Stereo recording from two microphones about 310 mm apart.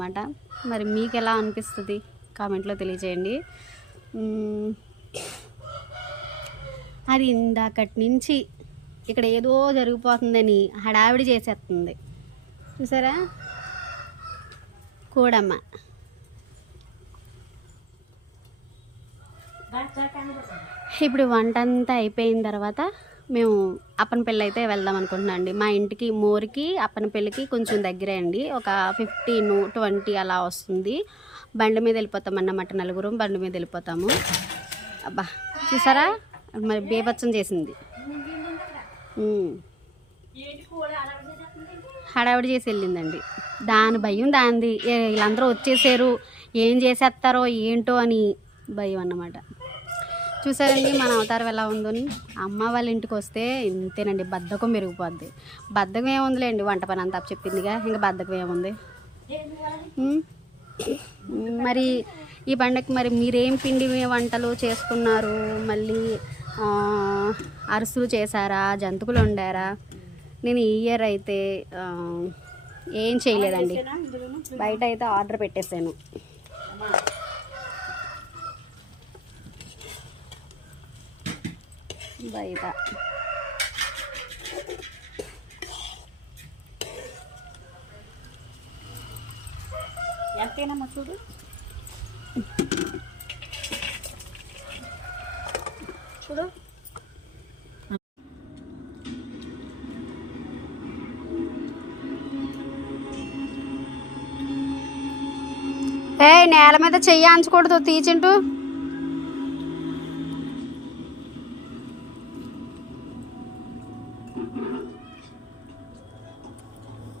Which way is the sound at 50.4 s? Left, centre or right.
Centre.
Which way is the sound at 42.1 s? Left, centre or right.
Centre.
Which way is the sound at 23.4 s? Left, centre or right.
Centre.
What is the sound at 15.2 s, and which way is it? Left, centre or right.
A woman's voice, right.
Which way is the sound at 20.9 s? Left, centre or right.
Centre.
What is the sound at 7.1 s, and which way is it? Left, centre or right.
A woman's voice, right.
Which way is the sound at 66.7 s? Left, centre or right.
Centre.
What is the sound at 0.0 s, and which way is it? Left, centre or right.
Chicken, centre.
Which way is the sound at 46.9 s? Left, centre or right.
Centre.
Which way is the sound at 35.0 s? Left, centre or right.
Centre.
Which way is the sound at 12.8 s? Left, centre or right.
Right.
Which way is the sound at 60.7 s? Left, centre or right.
Centre.